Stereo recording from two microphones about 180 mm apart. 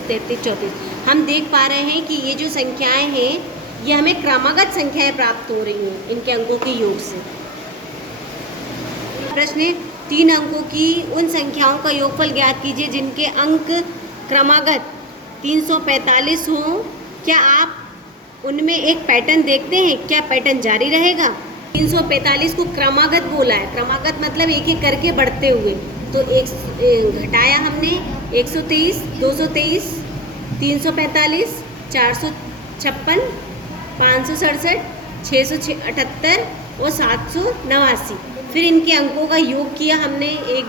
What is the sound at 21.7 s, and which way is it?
A woman's voice, 60° right (ahead or behind).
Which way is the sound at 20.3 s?
45° right (ahead or behind).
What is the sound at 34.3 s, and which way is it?
A woman's voice, 50° right (ahead or behind).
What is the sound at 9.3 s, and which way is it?
A woman's voice, 55° right (ahead or behind).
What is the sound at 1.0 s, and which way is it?
A woman's voice, 60° right (ahead or behind).